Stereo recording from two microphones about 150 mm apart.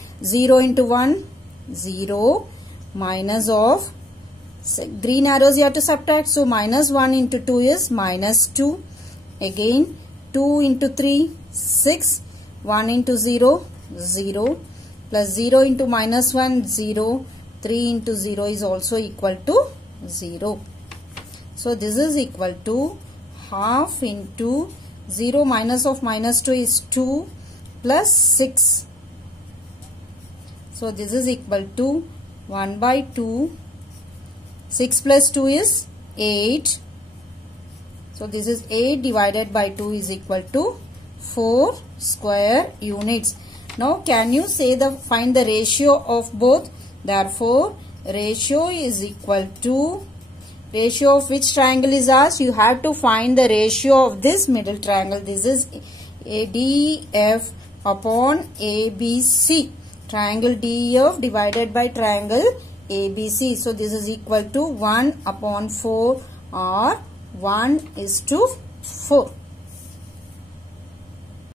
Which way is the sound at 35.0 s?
30° left (ahead or behind).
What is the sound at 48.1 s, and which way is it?
A woman's voice, 30° left (ahead or behind).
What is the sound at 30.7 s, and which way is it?
A woman's voice, 30° left (ahead or behind).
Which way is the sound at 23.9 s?
25° left (ahead or behind).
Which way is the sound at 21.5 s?
25° left (ahead or behind).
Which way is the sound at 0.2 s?
20° left (ahead or behind).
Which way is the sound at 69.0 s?
20° left (ahead or behind).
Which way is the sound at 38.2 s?
25° left (ahead or behind).